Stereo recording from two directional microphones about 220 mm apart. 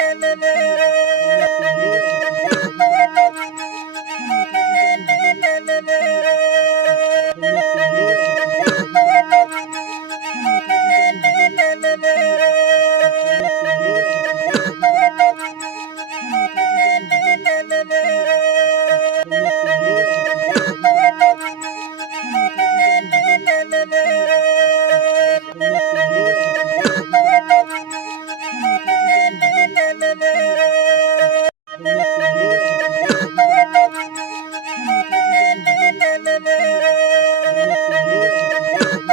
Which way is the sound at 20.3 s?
5° left (ahead or behind).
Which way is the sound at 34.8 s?
35° left (ahead or behind).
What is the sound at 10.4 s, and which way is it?
Music, 35° left (ahead or behind).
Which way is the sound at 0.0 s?
50° left (ahead or behind).